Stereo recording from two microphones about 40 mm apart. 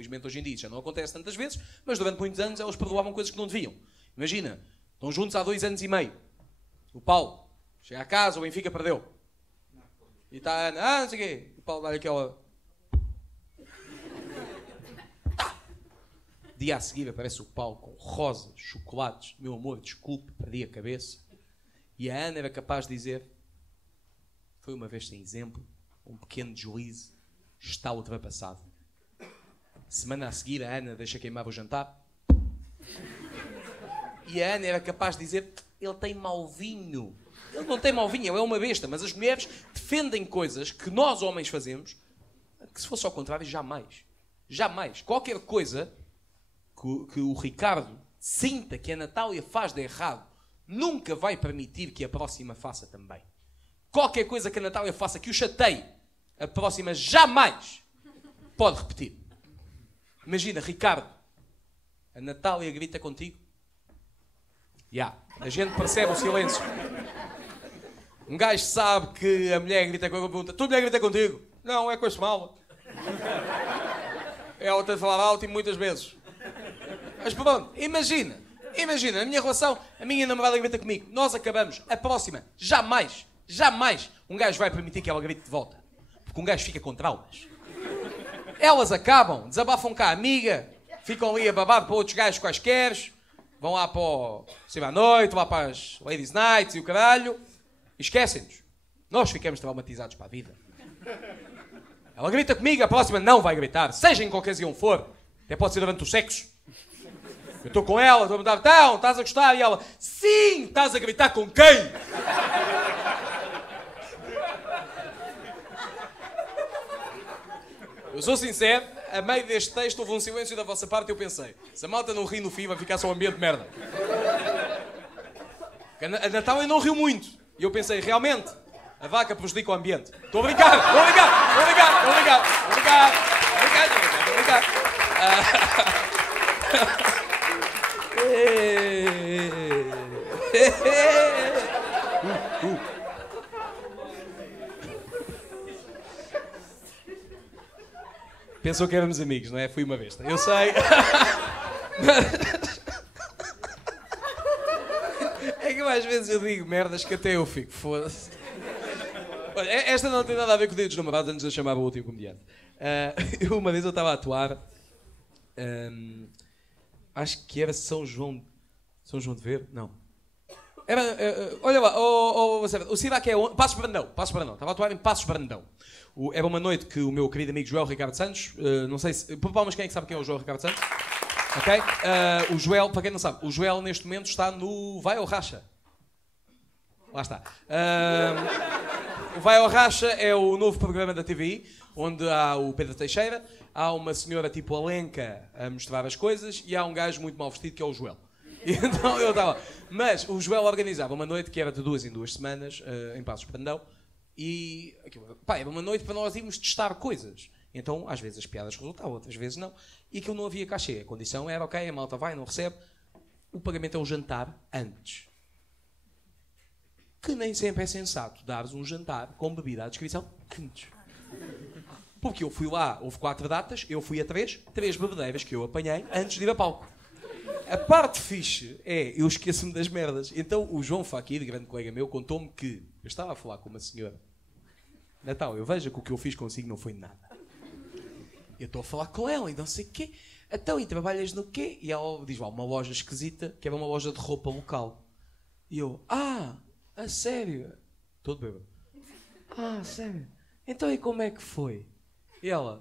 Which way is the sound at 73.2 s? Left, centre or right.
Right.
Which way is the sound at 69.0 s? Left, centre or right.
Centre.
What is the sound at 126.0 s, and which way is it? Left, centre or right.
A man's voice, centre.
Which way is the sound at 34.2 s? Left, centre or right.
Centre.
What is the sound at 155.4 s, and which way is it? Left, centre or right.
A man's voice, centre.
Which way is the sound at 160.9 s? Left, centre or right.
Centre.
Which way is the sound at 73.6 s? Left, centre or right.
Right.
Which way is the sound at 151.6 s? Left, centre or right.
Centre.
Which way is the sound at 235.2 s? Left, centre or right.
Centre.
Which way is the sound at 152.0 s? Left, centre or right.
Centre.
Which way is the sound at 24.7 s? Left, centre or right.
Centre.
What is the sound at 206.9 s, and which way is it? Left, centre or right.
Speech, centre.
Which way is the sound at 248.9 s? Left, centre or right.
Centre.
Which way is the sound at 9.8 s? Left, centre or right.
Centre.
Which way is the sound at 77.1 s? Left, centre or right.
Centre.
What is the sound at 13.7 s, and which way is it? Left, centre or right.
Chuckle, left.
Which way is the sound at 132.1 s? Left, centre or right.
Centre.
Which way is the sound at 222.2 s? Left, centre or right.
Centre.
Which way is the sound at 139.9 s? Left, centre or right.
Centre.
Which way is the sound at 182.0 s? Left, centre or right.
Centre.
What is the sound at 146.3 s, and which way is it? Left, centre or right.
Chuckle, left.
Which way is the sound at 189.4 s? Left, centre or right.
Centre.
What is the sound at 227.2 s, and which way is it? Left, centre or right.
Chuckle, centre.